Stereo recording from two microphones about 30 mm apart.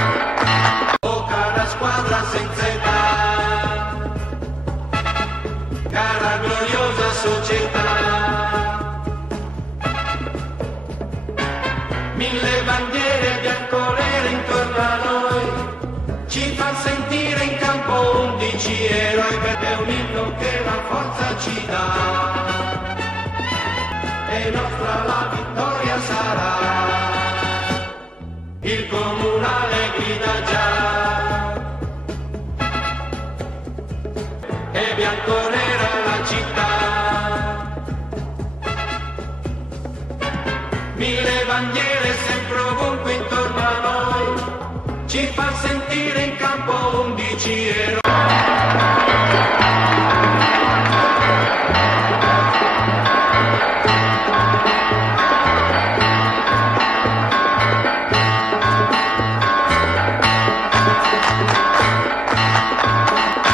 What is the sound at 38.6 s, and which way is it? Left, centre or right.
Music, left.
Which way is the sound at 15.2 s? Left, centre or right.
Centre.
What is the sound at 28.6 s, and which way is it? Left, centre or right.
Music, left.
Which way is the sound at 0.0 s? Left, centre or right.
Left.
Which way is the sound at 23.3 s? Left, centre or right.
Left.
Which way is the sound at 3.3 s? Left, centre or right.
Left.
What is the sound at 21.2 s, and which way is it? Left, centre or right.
Music, left.